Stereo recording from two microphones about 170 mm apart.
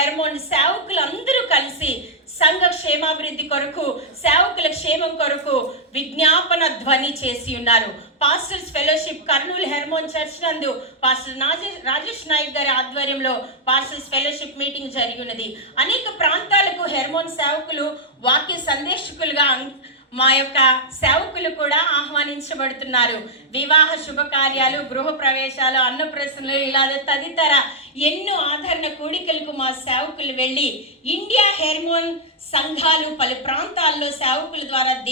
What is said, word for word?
సేవకులందరూ కలిసి సంఘ క్షేమాభివృద్ధి కొరకు, సేవకుల క్షేమం కొరకు విజ్ఞాపన ధ్వని చేసి ఉన్నారు. Pastors fellowship Kurnool Hermon church నందు పాస్టర్ రాజేష్ నాయక్ గారి ఆధ్వర్యంలో పాస్టర్స్ ఫెలోషిప్ మీటింగ్ జరిగి ఉన్నది. అనేక ప్రాంతాలకు హెర్మోన్ సేవకులు వాక్య సందేశకులుగా మా యొక్క సేవకులు కూడా ఆహ్వానించబడుతున్నారు. వివాహ శుభకార్యాలు, గృహ ప్రవేశాలు, అన్నప్రసన్నలు, ఇలా తదితర ఎన్నో ఆదరణ కూడికలకు మా సేవకులు వెళ్ళి ఇండియా హెర్మోన్ సంఘాలు పలు ప్రాంతాల్లో సేవకుల ద్వారా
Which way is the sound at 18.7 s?
30° left (ahead or behind).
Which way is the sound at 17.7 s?
30° left (ahead or behind).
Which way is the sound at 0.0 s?
35° left (ahead or behind).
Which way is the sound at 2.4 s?
35° left (ahead or behind).